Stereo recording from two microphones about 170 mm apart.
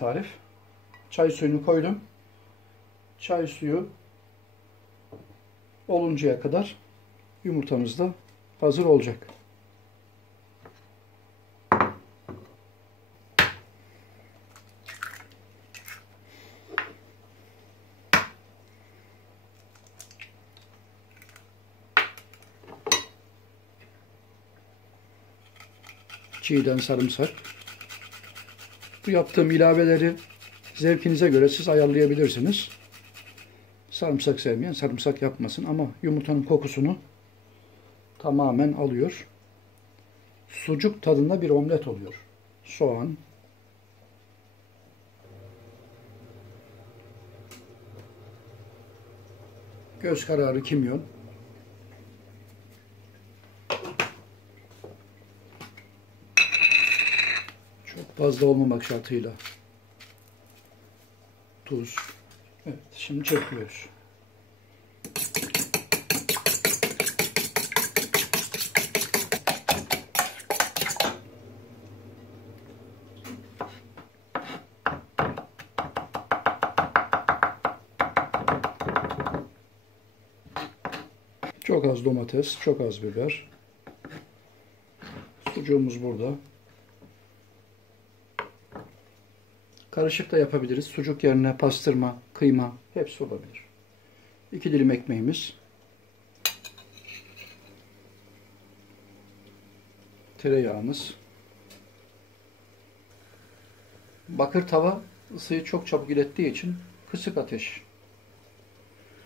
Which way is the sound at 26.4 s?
55° left (ahead or behind).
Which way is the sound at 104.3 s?
55° left (ahead or behind).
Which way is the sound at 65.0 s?
Centre (ahead or behind).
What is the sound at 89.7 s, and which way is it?
Speech, 55° left (ahead or behind).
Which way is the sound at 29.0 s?
55° left (ahead or behind).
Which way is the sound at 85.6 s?
45° left (ahead or behind).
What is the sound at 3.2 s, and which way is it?
Speech, 35° left (ahead or behind).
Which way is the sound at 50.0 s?
60° left (ahead or behind).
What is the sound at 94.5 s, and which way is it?
Speech, 60° left (ahead or behind).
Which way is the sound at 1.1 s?
45° left (ahead or behind).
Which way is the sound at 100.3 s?
65° left (ahead or behind).